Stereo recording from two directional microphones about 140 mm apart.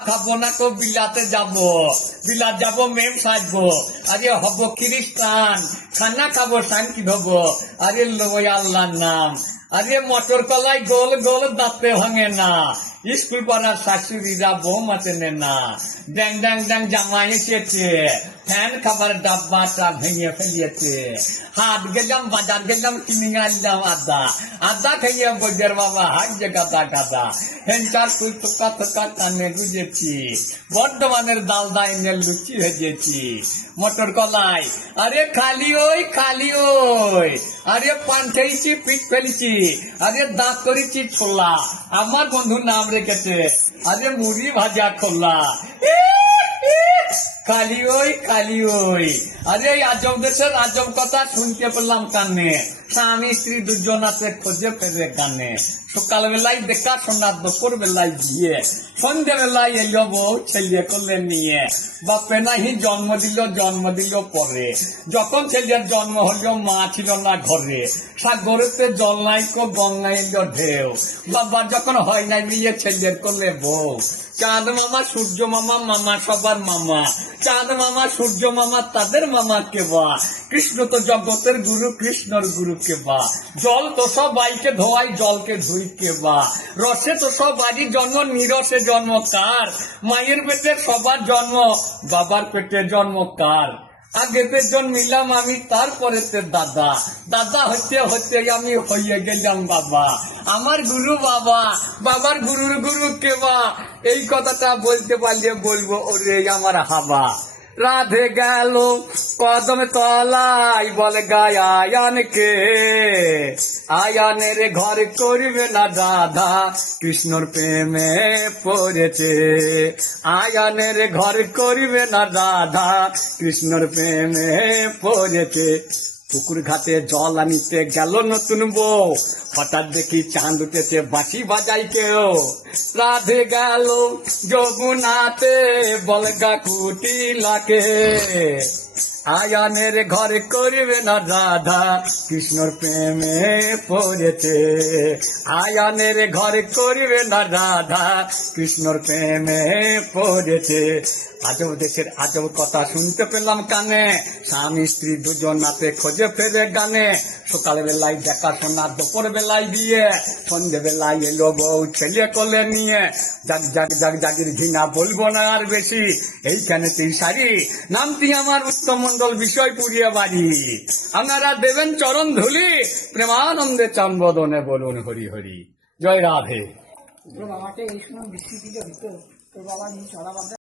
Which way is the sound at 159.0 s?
40° right (ahead or behind).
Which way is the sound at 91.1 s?
15° right (ahead or behind).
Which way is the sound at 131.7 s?
30° right (ahead or behind).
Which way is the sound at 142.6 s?
15° right (ahead or behind).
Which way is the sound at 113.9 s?
20° right (ahead or behind).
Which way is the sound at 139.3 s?
25° right (ahead or behind).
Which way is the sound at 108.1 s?
20° right (ahead or behind).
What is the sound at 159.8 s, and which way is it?
A man's voice, 25° right (ahead or behind).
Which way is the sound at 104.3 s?
30° right (ahead or behind).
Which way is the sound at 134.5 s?
25° right (ahead or behind).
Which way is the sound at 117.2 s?
30° right (ahead or behind).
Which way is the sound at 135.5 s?
35° right (ahead or behind).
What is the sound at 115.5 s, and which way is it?
Music, 35° right (ahead or behind).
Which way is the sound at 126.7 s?
25° right (ahead or behind).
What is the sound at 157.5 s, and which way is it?
Music, 45° right (ahead or behind).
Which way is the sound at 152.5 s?
20° right (ahead or behind).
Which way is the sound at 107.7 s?
20° right (ahead or behind).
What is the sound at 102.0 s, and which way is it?
Speech, 30° right (ahead or behind).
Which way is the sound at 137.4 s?
40° right (ahead or behind).